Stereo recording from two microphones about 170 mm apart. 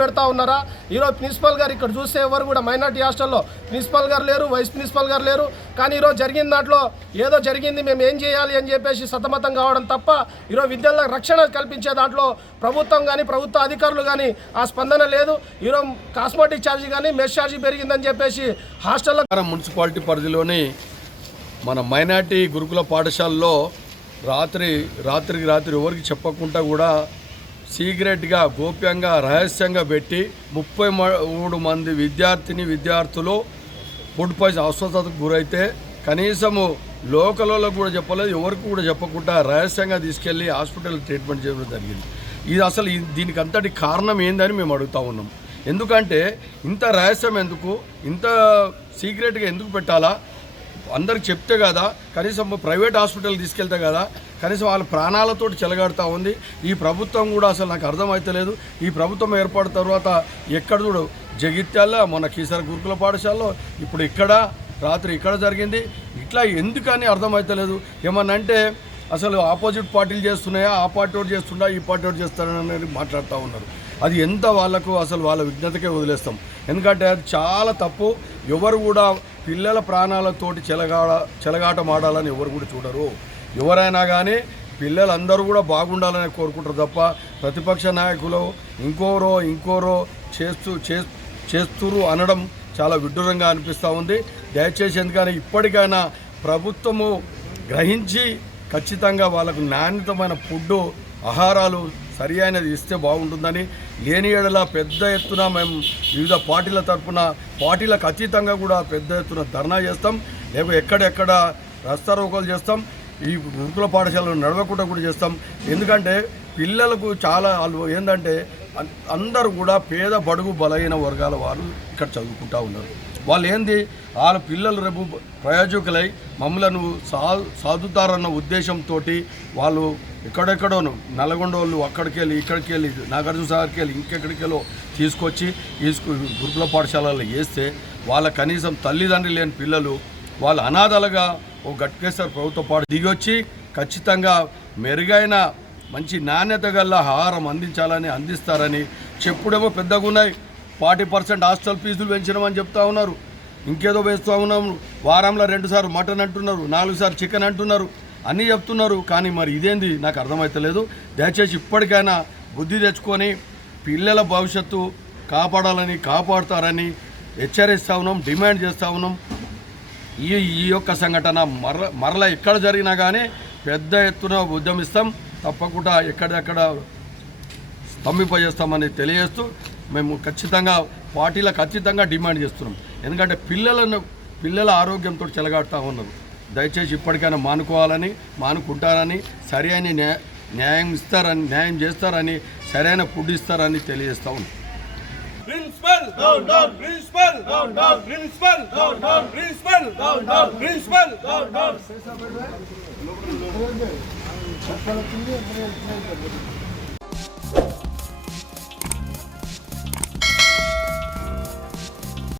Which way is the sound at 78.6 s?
20° left (ahead or behind).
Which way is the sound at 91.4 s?
40° left (ahead or behind).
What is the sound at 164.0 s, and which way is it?
A man's voice, 40° left (ahead or behind).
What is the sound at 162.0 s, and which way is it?
A man's voice, 45° left (ahead or behind).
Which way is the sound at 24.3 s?
Centre (ahead or behind).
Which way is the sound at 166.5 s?
45° left (ahead or behind).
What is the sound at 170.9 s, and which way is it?
Speech, 45° left (ahead or behind).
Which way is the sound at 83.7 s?
10° left (ahead or behind).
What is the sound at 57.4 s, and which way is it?
Speech, 35° left (ahead or behind).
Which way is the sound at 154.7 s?
10° left (ahead or behind).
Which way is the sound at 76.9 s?
35° left (ahead or behind).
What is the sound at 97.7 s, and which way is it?
A man's voice, 10° left (ahead or behind).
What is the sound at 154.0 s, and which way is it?
A man's voice, 40° left (ahead or behind).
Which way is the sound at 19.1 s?
5° left (ahead or behind).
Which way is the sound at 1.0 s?
30° left (ahead or behind).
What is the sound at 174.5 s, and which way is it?
Speech, 45° left (ahead or behind).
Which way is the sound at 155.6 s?
45° left (ahead or behind).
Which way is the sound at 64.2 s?
40° left (ahead or behind).